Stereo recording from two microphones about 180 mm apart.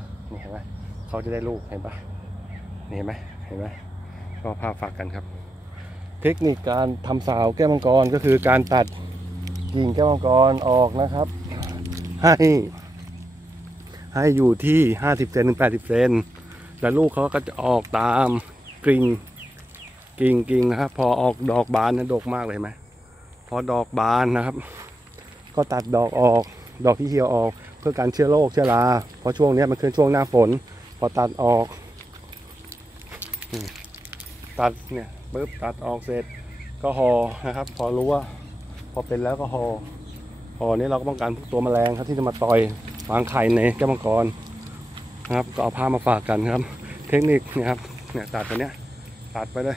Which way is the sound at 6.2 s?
20° right (ahead or behind).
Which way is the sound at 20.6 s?
Centre (ahead or behind).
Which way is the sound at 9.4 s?
20° right (ahead or behind).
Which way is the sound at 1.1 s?
10° right (ahead or behind).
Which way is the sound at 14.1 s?
15° right (ahead or behind).